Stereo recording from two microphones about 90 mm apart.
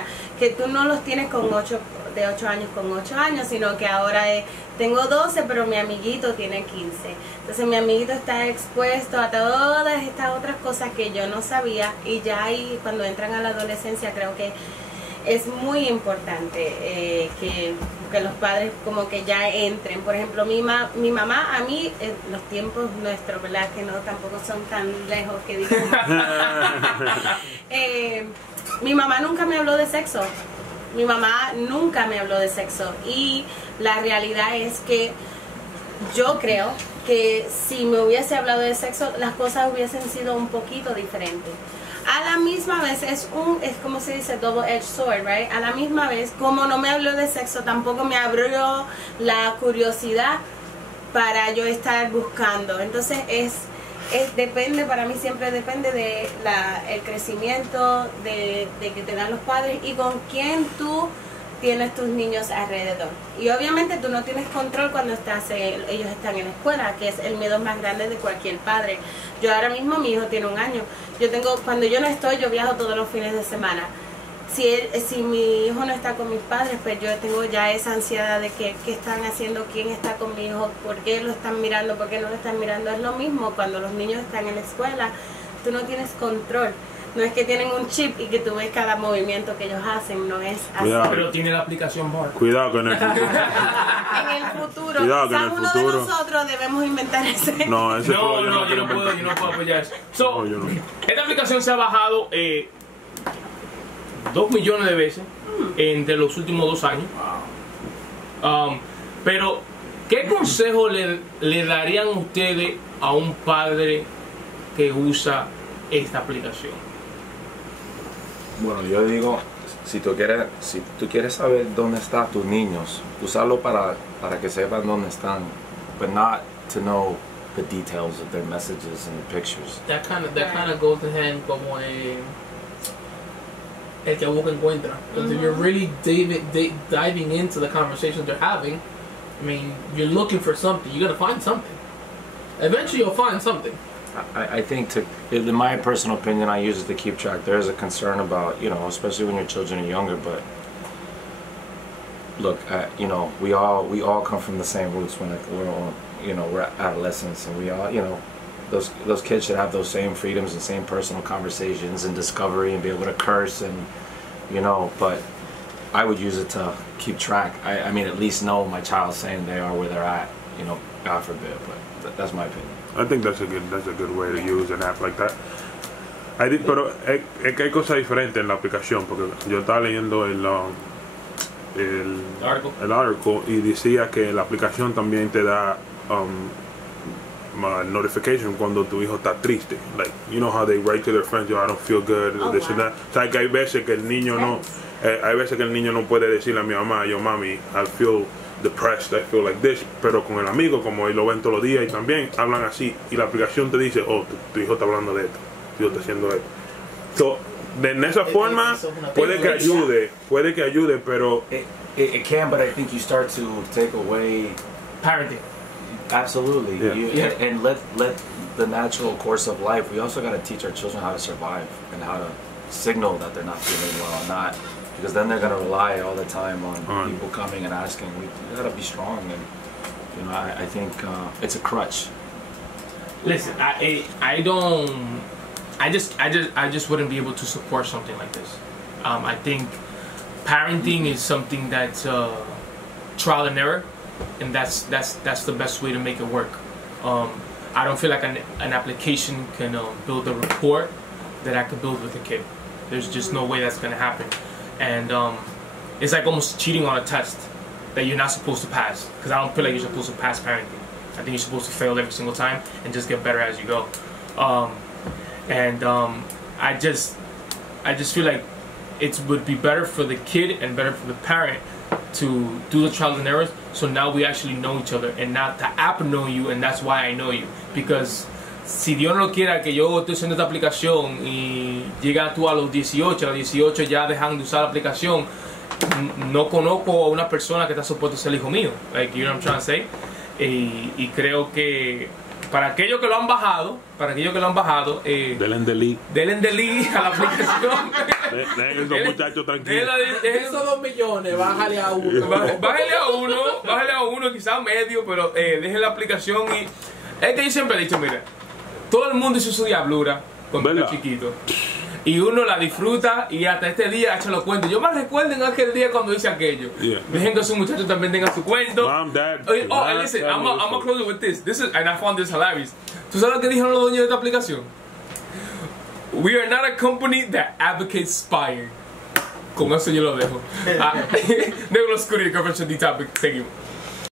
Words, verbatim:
que tú no los tienes con ocho, de ocho años con ocho años, sino que ahora es, tengo doce, pero mi amiguito tiene quince. Entonces mi amiguito está expuesto a todas estas otras cosas que yo no sabía, y ya ahí cuando entran a la adolescencia creo que es muy importante eh, que, que los padres como que ya entren. Por ejemplo, mi, ma, mi mamá, a mí, eh, los tiempos nuestros, ¿verdad? Que no tampoco son tan lejos que digamos. eh, mi mamá nunca me habló de sexo. Mi mamá nunca me habló de sexo. Y la realidad es que yo creo que si me hubiese hablado de sexo, las cosas hubiesen sido un poquito diferentes. A la misma vez es un, es como se dice, double-edged sword, right? A la misma vez, como no me habló de sexo, tampoco me abrió la curiosidad para yo estar buscando. Entonces es, es depende, para mí siempre depende de la, el crecimiento de, de que te dan los padres y con quién tú tienes tus niños alrededor. Y obviamente tú no tienes control cuando estás en, ellos están en la escuela, que es el miedo más grande de cualquier padre. Yo ahora mismo, mi hijo tiene un año. Yo tengo, cuando yo no estoy, yo viajo todos los fines de semana. Si, él, si mi hijo no está con mis padres, pues yo tengo ya esa ansiedad de que, qué están haciendo, quién está con mi hijo, por qué lo están mirando, por qué no lo están mirando. Es lo mismo cuando los niños están en la escuela, tú no tienes control. No es que tienen un chip y que tú ves cada movimiento que ellos hacen, no es así. Cuidado. Pero tiene la aplicación More. Cuidado con el futuro. En el futuro. Cuidado con el futuro. Uno de nosotros debemos inventar ese. No, ese no, no, no, yo no puedo, yo no puedo apoyar eso. So, no, yo no. Esta aplicación se ha bajado eh, dos millones de veces mm. entre los últimos dos años. Um, pero, ¿qué consejo le, le darían ustedes a un padre que usa esta aplicación? Bueno, yo digo, si tú quieres, si tú quieres saber dónde están tus niños, usarlo para, para que sepan dónde están, but not to know the details of their messages and the pictures. That kind of, that kind of goes hand como eh, el que busca encuentra. Because mm-hmm. if you're really diving, diving into the conversations they're having, I mean, you're looking for something. You're gonna find something. Eventually, you'll find something. I, I think, to, in my personal opinion, I use it to keep track. There is a concern about, you know, especially when your children are younger. But look, uh, you know, we all we all come from the same roots when we're all, you know, we're adolescents, and we all, you know, those those kids should have those same freedoms and same personal conversations and discovery and be able to curse and, you know. But I would use it to keep track. I, I mean, at least know my child's saying they are where they're at. You know, God forbid, but th that's my opinion. I think that's a good that's a good way to use an app like that. I did, pero es, es que hay cosas diferentes en la aplicación, porque yo estaba leyendo el, el, el artículo y decía que la aplicación también te da um, my notification cuando tu hijo está triste. Like, you know how they write to their friends, yo, I don't feel good, oh, this wow. and that. O sea, que hay veces que el niño no, eh, hay veces que el niño no puede decirle a mi mamá, yo, mami, I feel depressed, I feel like this, pero con el amigo, como lo ven todos los días y también hablan así, y la aplicación te dice, oh, tu, tu hijo está hablando de esto, tu hijo está haciendo esto. So, de en esa forma, puede que ayude, puede que ayude, pero... It, it, it can, but I think you start to take away... Parenting. Absolutely. Yeah. You, yeah. And let, let the natural course of life, we also got to teach our children how to survive and how to signal that they're not feeling well or not. Because then they're gonna rely all the time on uh, people coming and asking. We, we gotta be strong, and you know, I, I think uh, it's a crutch. Listen, I, I don't, I just, I just, I just wouldn't be able to support something like this. Um, I think parenting is something that's uh, trial and error, and that's that's that's the best way to make it work. Um, I don't feel like an, an application can uh, build a rapport that I could build with a kid. There's just no way that's gonna happen. And um, it's like almost cheating on a test that you're not supposed to pass. Because I don't feel like you're supposed to pass parenting. I think you're supposed to fail every single time and just get better as you go. Um, and um, I just, I just feel like it would be better for the kid and better for the parent to do the trials and errors. So now we actually know each other, and not the app know you, and that's why I know you. Because si Dios no quiera que yo estoy haciendo esta aplicación y llega tú a los dieciocho, a los dieciocho ya dejan de usar la aplicación, no conozco a una persona que está supuesto a ser hijo mío. Like, you know what I'm trying to say? Y, y creo que para aquellos que lo han bajado, para aquellos que lo han bajado, eh, denle delete, denle delete a la aplicación. Dejen esos muchachos tranquilos. Dejen esos dos millones, bájale a uno. Bájale a uno, bájale a uno, quizás medio, pero eh, dejen la aplicación. Y es que yo siempre he dicho, mira, todo el mundo hizo su diablura cuando era chiquito. Y uno la disfruta y hasta este día echa los cuentos. Yo me recuerdo en aquel día cuando hice aquello. Yeah. Dejen que sus muchachos también tengan su cuento. Mom, dad, oh, oh and listen, I'm gonna close it with this. This is, and I found this hilarious. ¿Tú sabes lo que dijeron los dueños de esta aplicación? We are not a company that advocates spying. Con eso yo lo dejo. Ah, de la oscuridad, que topic. Seguimos.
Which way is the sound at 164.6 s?
Centre (ahead or behind).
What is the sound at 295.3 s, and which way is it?
Speech, 55° left (ahead or behind).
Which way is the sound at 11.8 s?
10° right (ahead or behind).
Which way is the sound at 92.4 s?
10° left (ahead or behind).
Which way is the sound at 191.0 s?
Centre (ahead or behind).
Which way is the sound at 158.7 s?
5° left (ahead or behind).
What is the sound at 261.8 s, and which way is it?
Speech, 5° right (ahead or behind).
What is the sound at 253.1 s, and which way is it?
Speech, centre (ahead or behind).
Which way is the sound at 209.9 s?
10° right (ahead or behind).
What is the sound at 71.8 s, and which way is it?
Speech, centre (ahead or behind).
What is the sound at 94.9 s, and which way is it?
Speech, centre (ahead or behind).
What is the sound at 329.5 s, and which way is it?
Speech, centre (ahead or behind).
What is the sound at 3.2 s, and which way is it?
A woman's voice, 5° right (ahead or behind).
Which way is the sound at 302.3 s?
Centre (ahead or behind).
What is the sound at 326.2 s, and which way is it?
Speech, 5° right (ahead or behind).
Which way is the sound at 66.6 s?
5° right (ahead or behind).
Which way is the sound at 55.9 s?
5° right (ahead or behind).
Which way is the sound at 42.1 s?
Centre (ahead or behind).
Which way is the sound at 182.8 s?
10° left (ahead or behind).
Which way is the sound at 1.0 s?
10° right (ahead or behind).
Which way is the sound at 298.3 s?
55° left (ahead or behind).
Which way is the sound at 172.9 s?
15° right (ahead or behind).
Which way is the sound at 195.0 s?
Centre (ahead or behind).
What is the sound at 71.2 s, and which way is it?
A woman's voice, 5° right (ahead or behind).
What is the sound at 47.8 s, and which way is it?
A woman's voice, 5° right (ahead or behind).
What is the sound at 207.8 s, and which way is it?
Speech, 5° right (ahead or behind).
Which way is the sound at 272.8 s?
5° right (ahead or behind).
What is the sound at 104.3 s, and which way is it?
A man's voice, centre (ahead or behind).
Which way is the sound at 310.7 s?
55° left (ahead or behind).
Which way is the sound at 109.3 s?
5° right (ahead or behind).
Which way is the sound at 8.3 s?
5° right (ahead or behind).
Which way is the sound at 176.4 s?
15° left (ahead or behind).